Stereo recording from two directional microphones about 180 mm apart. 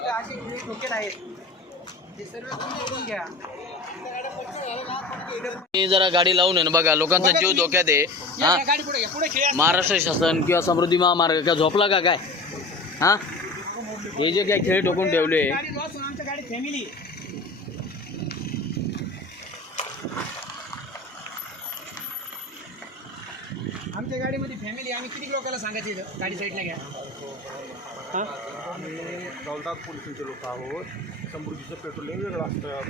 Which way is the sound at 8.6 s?
60° right (ahead or behind).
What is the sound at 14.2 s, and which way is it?
Speech, 25° left (ahead or behind).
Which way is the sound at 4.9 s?
5° left (ahead or behind).